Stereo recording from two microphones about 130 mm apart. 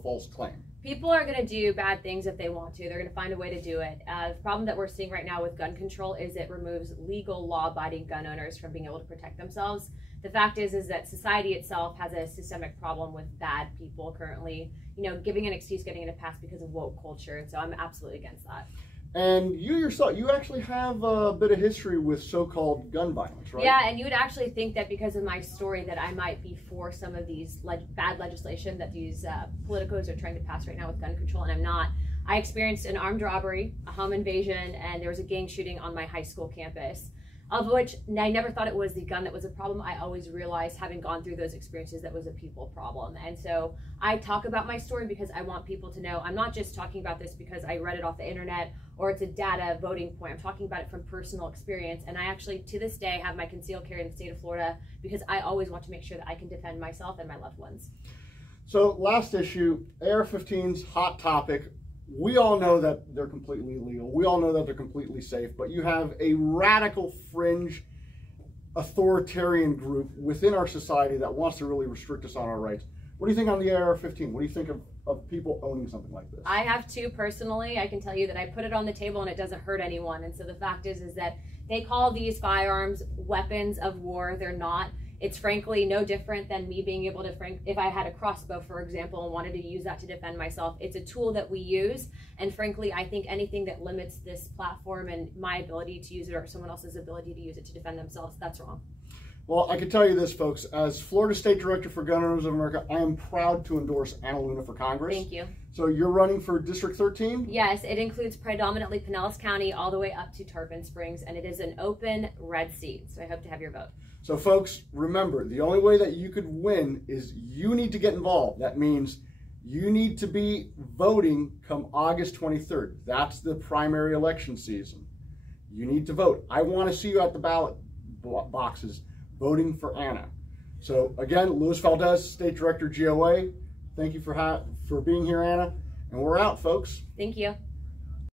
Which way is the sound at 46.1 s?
10° right (ahead or behind).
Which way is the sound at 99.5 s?
15° left (ahead or behind).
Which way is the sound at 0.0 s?
15° left (ahead or behind).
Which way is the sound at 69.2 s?
15° left (ahead or behind).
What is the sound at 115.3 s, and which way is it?
Speech, 15° left (ahead or behind).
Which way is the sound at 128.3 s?
25° left (ahead or behind).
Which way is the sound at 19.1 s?
15° left (ahead or behind).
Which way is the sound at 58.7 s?
10° left (ahead or behind).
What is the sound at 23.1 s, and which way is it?
A woman's voice, 10° left (ahead or behind).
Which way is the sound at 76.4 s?
10° right (ahead or behind).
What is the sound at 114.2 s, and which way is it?
Speech, 15° left (ahead or behind).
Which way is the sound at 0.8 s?
10° right (ahead or behind).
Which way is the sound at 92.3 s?
5° right (ahead or behind).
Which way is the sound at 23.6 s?
5° right (ahead or behind).